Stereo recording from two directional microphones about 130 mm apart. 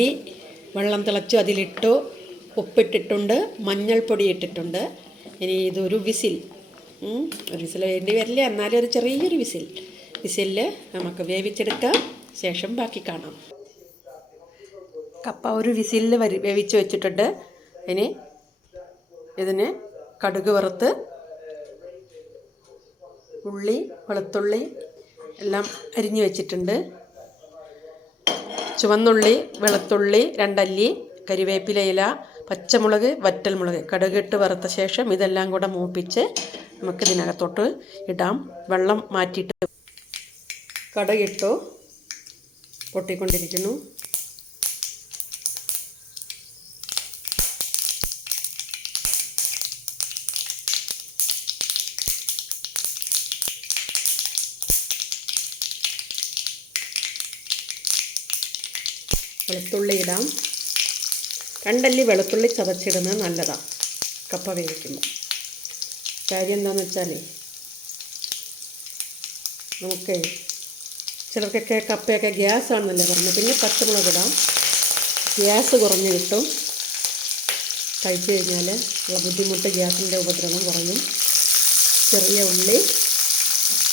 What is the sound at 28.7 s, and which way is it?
A woman's voice, 10° right (ahead or behind).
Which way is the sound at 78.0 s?
25° right (ahead or behind).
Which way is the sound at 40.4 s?
15° right (ahead or behind).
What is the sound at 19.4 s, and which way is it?
A woman's voice, 15° right (ahead or behind).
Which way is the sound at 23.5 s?
20° right (ahead or behind).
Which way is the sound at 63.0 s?
5° right (ahead or behind).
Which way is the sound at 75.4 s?
35° right (ahead or behind).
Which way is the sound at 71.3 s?
15° right (ahead or behind).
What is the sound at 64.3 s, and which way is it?
Speech, 15° right (ahead or behind).